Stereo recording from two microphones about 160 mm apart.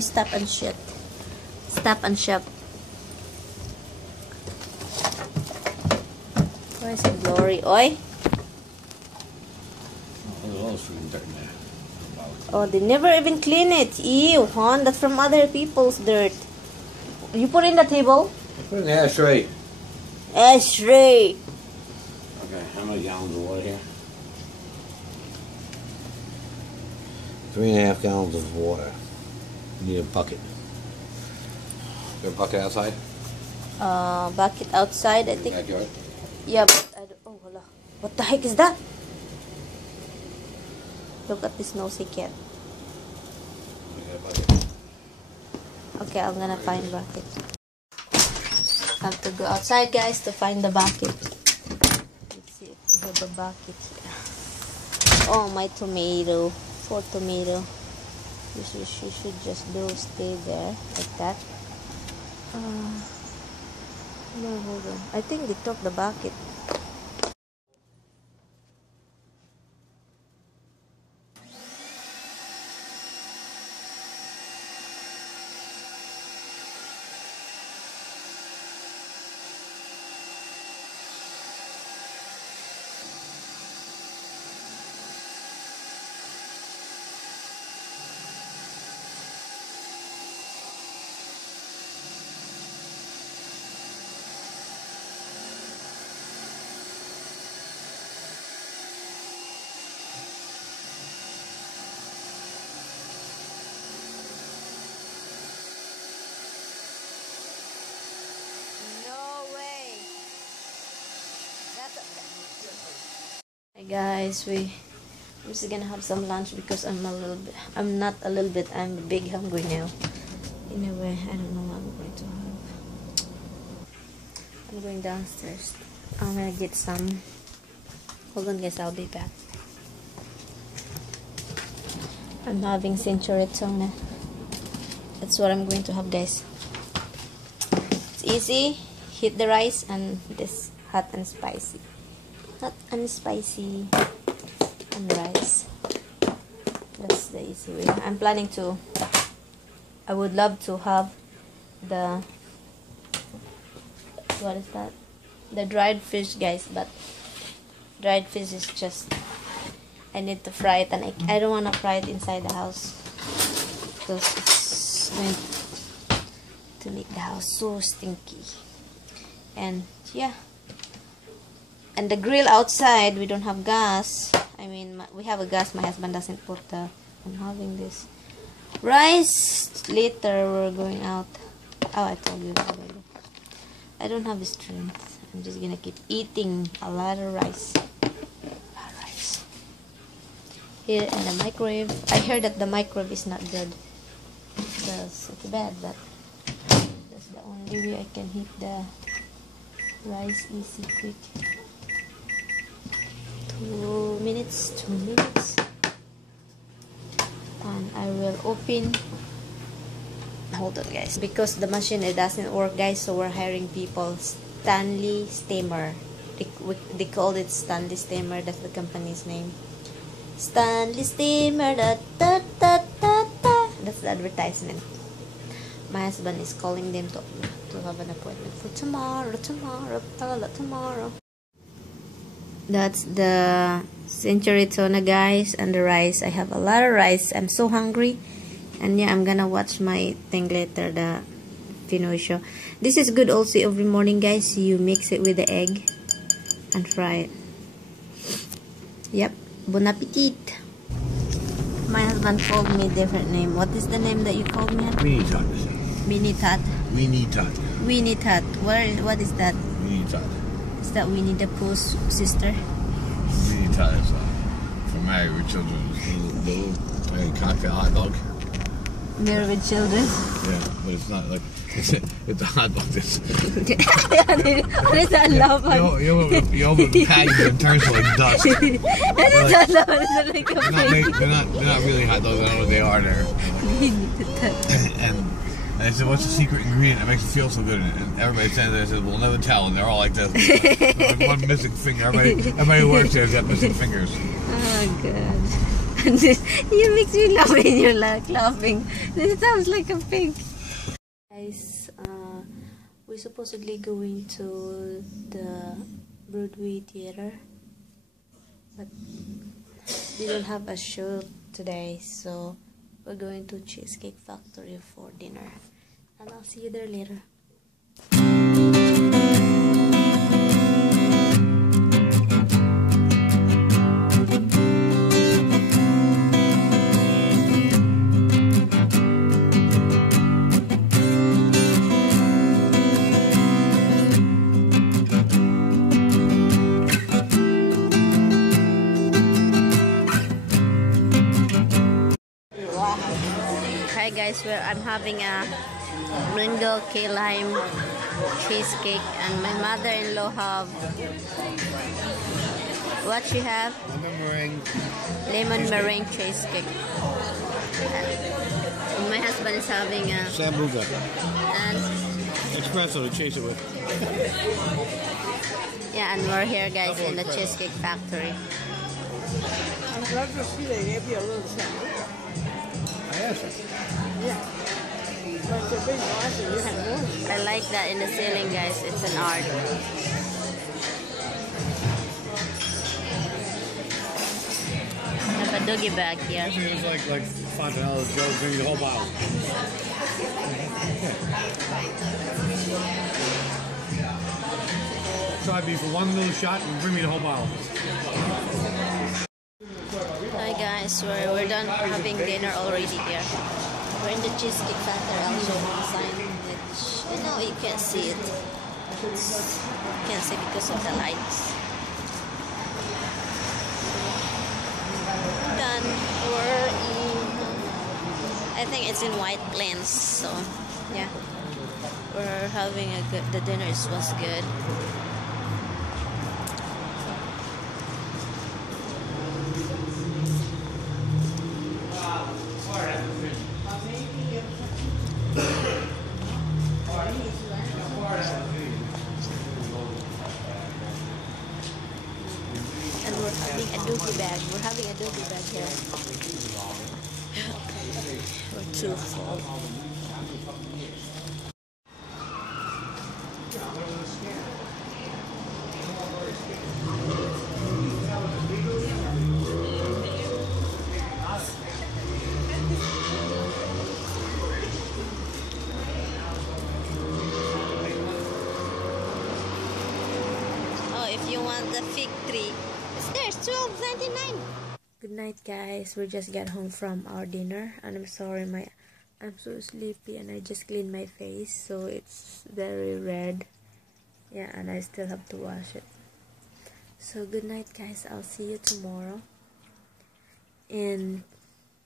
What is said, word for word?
Stop and Shop. Stop and Shop. Where's the Glory? Oy? Oh, they never even clean it. Ew, hon. That's from other people's dirt. You put it in the table? Put it in the ashtray. Ashtray. Okay, how many gallons of water here? Three and a half gallons of water. You need a bucket. Is there a bucket outside? Uh, bucket outside, I think. Backyard? Yeah, but I don't. Oh, hala. What the heck is that? Look at this nosy cat. Okay, I'm gonna find a bucket. Have to go outside, guys, to find the bucket. Let's see if we have a bucket here. Oh, my tomato. For tomato. You should, you should just do stay there like that. Uh, no, hold on. I think they took the bucket. Hey guys, we I'm just gonna have some lunch because I'm a little bit I'm not a little bit I'm big hungry now. Anyway, I don't know what I'm going to have. I'm going downstairs. I'm gonna get some. Hold on guys, I'll be back. I'm having century tuna. That's what I'm going to have, guys. It's easy. Heat the rice and this hot and spicy. Hot and spicy and rice. That's the easy way. I'm planning to. I would love to have the. What is that? The dried fish, guys. But dried fish is just. I need to fry it, and I, I don't want to fry it inside the house because it's going to make the house so stinky. And yeah. And the grill outside, we don't have gas. I mean, my, we have a gas. My husband doesn't put the. I'm having this rice. Later, we're going out. Oh, I told you already. I don't have the strength. I'm just gonna keep eating a lot of rice. A lot of rice. Here in the microwave. I heard that the microwave is not good. Because it's bad, but that's the only way I can heat the rice easy quick. Two minutes, two minutes, and I will open. Hold on, guys, because the machine it doesn't work, guys. So we're hiring people. Stanley Steamer. They, they called it Stanley Steamer. That's the company's name. Stanley Steamer. Da, da, da, da, da. That's the advertisement. My husband is calling them to to have an appointment for tomorrow. Tomorrow. Tomorrow. That's the century tuna, guys, and the rice. I have a lot of rice. I'm so hungry. And yeah, I'm gonna watch my thing later, the Pinoy show. This is good also every morning, guys. You mix it with the egg and fry it. Yep, bon appetit. My husband called me a different name. What is the name that you called me? Weenie Tot. Weenie Tot. Weenie Tot. Weenie Tot. What is, what is that? Weenie Tot. Is that Winnie the Pooh's sister? Weenie Tot is uh, for Married with Children. The little tiny cocktail hot dog. Married with Children? Yeah, but it's not like, it's a, it's a hot dog. That's what is that love? You, you, you open the patty and it turns to like dust. What is that love? Is it like a they're, not made, they're, not, they're not really hot dogs, I don't know what they are there. and, and I said, what's the secret ingredient that makes it feel so good? And everybody stands there and says, we'll never tell. And they're all like this. Like one missing finger. Everybody, everybody who works there has got missing fingers. Oh, God. You makes me laugh when you're like laughing. This sounds like a pig. Guys, uh, we're supposedly going to the Broadway Theater, but we don't have a show today, so we're going to Cheesecake Factory for dinner, and I'll see you there later. Hi guys, where I'm having a Brindle Key Lime cheesecake, and my mother-in-law have what she have? Lemon meringue. Lemon meringue cheesecake. And my husband is having a Sambuca and espresso to chase it with. Yeah, and we're here guys in the Cheesecake Factory. I'm glad to see they gave you a little Sambuca. Yes. Yeah. I like that in the ceiling, guys. It's an art. I have a doggy bag here. It's like like Fontanella Joe drinking the whole bottle. Try me for one little shot and bring me the whole bottle. Hi guys, we're, we're done having dinner already here. We're in the Cheesecake Factory. I'll show you the sign. Which, you know, you can't see it. It's, you can't see because of the lights. Done. We're in, I think it's in White Plains. So, yeah. We're having a good, the dinner was good. And we're having a dookie bag. We're having a dookie bag here. We're too full. If you want the fig tree, it's there. It's twelve ninety-nine. Good night, guys. We just got home from our dinner, and I'm sorry, my I'm so sleepy, and I just cleaned my face, so it's very red. Yeah, and I still have to wash it. So good night, guys. I'll see you tomorrow. And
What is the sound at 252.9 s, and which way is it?
Speech, 20° right (ahead or behind).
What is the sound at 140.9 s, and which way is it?
Speech, 15° right (ahead or behind).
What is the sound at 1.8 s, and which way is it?
A woman's voice, 10° right (ahead or behind).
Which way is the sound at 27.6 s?
35° right (ahead or behind).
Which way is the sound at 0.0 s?
20° right (ahead or behind).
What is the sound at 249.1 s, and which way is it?
A woman's voice, 10° left (ahead or behind).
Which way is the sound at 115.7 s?
5° left (ahead or behind).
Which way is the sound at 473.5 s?
10° right (ahead or behind).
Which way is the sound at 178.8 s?
5° right (ahead or behind).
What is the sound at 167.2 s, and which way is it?
Speech, 5° right (ahead or behind).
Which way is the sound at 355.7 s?
15° right (ahead or behind).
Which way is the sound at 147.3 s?
10° right (ahead or behind).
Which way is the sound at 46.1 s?
5° right (ahead or behind).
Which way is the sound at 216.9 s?
Centre (ahead or behind).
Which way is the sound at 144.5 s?
45° left (ahead or behind).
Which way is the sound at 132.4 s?
5° right (ahead or behind).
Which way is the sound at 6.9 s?
10° right (ahead or behind).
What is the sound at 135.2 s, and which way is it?
A woman's voice, centre (ahead or behind).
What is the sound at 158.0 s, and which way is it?
Speech, 5° right (ahead or behind).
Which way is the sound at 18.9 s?
40° right (ahead or behind).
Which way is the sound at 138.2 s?
5° left (ahead or behind).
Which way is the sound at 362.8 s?
35° right (ahead or behind).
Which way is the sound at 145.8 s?
40° left (ahead or behind).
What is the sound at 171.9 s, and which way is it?
Speech, centre (ahead or behind).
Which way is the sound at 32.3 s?
35° right (ahead or behind).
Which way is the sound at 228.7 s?
Centre (ahead or behind).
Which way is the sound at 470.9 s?
Centre (ahead or behind).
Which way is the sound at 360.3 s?
40° right (ahead or behind).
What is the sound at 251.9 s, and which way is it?
Vehicle, 15° right (ahead or behind).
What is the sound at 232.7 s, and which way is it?
A woman's voice, 5° left (ahead or behind).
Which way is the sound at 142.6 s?
15° right (ahead or behind).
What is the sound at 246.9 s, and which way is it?
A woman's voice, 10° right (ahead or behind).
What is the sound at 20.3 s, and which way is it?
A woman's voice, 10° right (ahead or behind).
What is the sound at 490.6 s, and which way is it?
Speech, 15° right (ahead or behind).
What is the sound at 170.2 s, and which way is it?
Speech, 5° left (ahead or behind).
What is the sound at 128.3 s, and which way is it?
A woman's voice, 5° right (ahead or behind).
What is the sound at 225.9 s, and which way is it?
A woman's voice, centre (ahead or behind).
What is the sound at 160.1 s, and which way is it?
Speech, 10° right (ahead or behind).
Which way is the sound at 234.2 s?
5° right (ahead or behind).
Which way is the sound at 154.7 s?
Centre (ahead or behind).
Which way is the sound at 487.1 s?
20° right (ahead or behind).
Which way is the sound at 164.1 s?
5° left (ahead or behind).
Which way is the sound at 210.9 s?
Centre (ahead or behind).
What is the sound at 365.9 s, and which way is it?
A woman's voice, 15° right (ahead or behind).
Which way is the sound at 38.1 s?
10° right (ahead or behind).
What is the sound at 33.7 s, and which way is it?
A woman's voice, centre (ahead or behind).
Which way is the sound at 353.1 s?
20° right (ahead or behind).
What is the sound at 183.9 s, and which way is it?
Speech, 5° right (ahead or behind).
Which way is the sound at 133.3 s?
20° left (ahead or behind).